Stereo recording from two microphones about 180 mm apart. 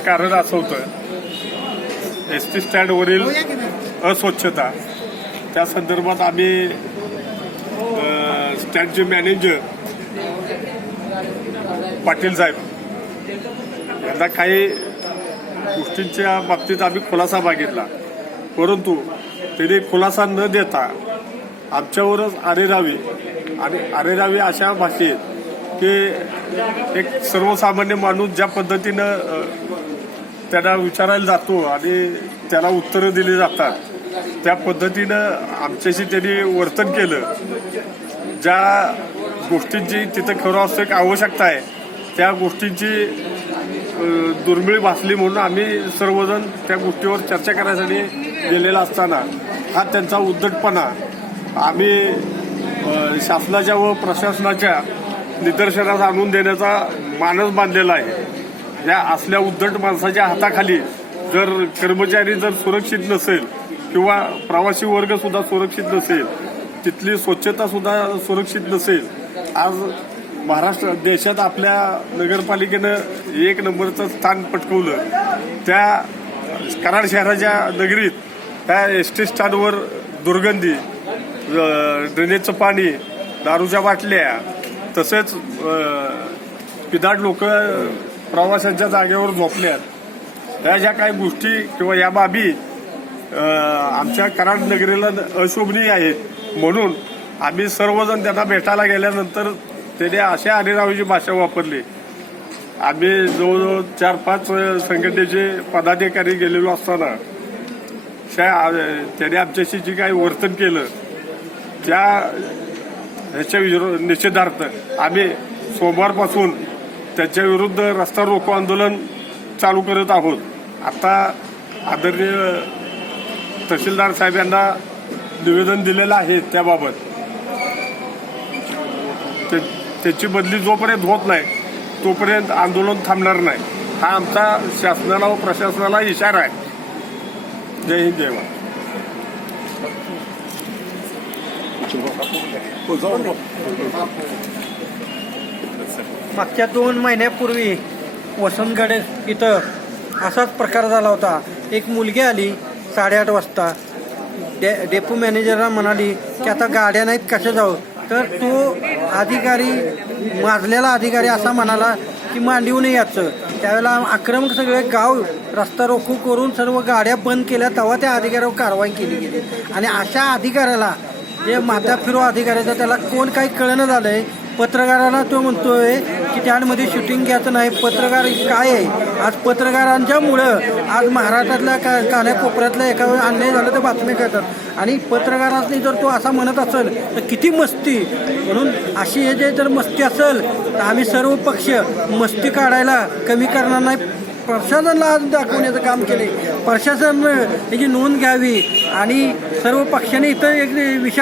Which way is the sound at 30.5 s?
10° left (ahead or behind).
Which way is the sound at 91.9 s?
Centre (ahead or behind).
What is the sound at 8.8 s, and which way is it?
Speech, 80° left.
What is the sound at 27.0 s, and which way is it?
A man's voice, centre (ahead or behind).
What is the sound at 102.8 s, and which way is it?
Speech, 5° right (ahead or behind).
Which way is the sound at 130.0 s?
5° right (ahead or behind).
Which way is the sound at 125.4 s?
20° right (ahead or behind).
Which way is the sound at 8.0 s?
80° left.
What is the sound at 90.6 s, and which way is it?
Speech, 20° right (ahead or behind).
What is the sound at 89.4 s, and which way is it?
A man's voice, 30° right (ahead or behind).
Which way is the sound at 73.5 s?
5° right (ahead or behind).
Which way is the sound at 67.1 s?
10° right (ahead or behind).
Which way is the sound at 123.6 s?
5° right (ahead or behind).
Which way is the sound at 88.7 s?
25° right (ahead or behind).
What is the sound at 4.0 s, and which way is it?
A man's voice, 5° left (ahead or behind).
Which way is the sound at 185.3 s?
Centre (ahead or behind).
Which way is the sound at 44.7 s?
5° right (ahead or behind).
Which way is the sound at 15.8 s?
Centre (ahead or behind).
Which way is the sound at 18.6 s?
15° right (ahead or behind).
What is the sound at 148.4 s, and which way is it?
Speech, 10° right (ahead or behind).